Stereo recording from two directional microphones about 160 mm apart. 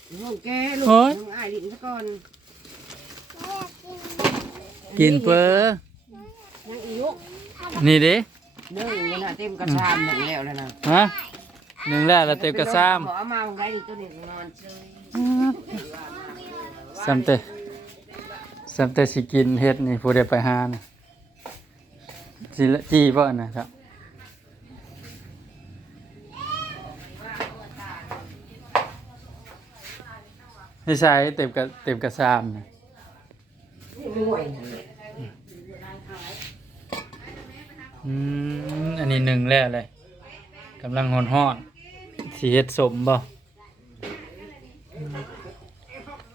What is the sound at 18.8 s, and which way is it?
Speech, 10° left (ahead or behind).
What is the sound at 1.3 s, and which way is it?
Speech, 25° right (ahead or behind).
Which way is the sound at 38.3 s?
Centre (ahead or behind).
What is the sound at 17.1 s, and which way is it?
Speech, 15° left (ahead or behind).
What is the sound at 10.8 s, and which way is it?
Speech, 10° left (ahead or behind).